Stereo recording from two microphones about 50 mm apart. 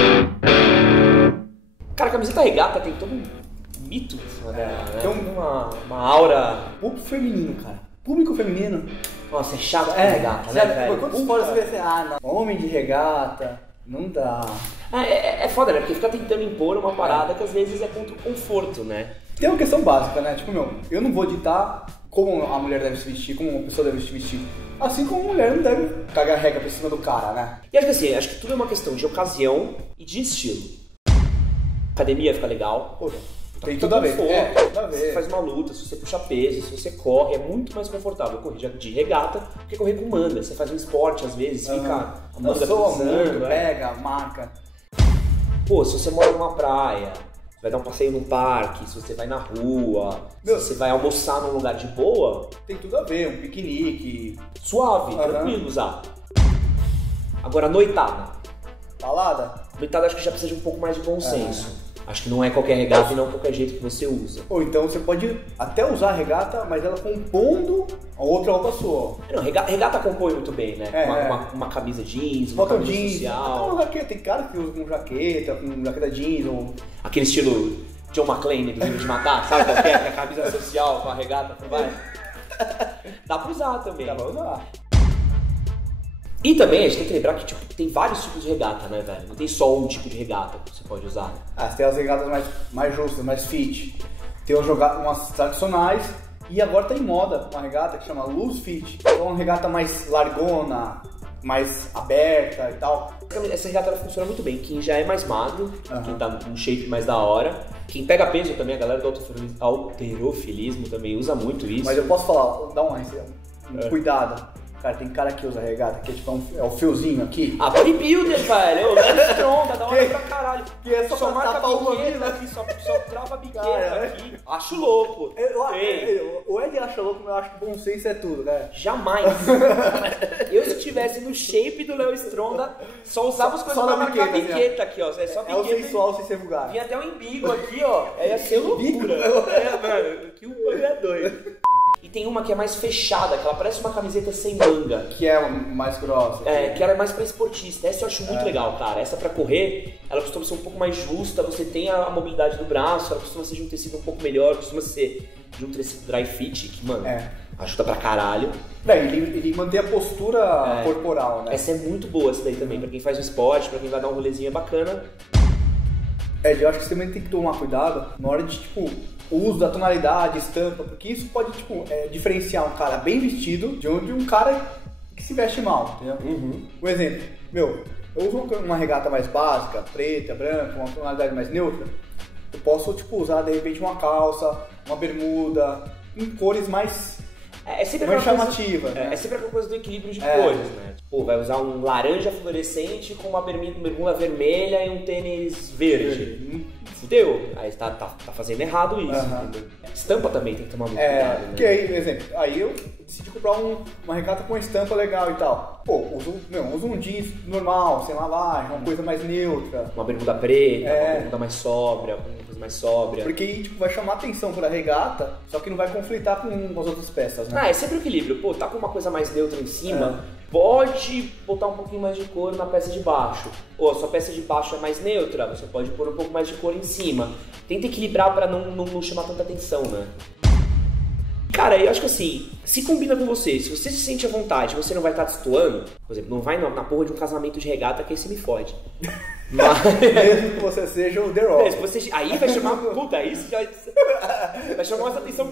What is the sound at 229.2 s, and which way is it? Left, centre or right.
Speech, centre.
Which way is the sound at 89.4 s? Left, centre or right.
Centre.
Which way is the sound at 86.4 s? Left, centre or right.
Right.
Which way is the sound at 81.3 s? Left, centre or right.
Centre.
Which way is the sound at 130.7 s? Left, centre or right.
Right.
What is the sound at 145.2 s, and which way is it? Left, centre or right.
A man's voice, left.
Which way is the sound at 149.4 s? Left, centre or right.
Centre.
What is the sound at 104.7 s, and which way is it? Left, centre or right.
Speech, right.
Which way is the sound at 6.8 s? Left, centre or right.
Left.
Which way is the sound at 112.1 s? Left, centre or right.
Left.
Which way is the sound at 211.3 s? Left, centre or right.
Centre.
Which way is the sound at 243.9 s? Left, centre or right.
Left.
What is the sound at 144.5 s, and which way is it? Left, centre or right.
Speech, centre.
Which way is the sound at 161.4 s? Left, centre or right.
Centre.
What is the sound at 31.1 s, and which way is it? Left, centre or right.
Whoosh, centre.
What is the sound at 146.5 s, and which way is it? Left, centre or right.
Speech, centre.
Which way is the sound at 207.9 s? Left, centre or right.
Left.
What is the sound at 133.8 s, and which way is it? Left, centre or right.
A woman's voice, left.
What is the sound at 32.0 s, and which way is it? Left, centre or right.
Speech, centre.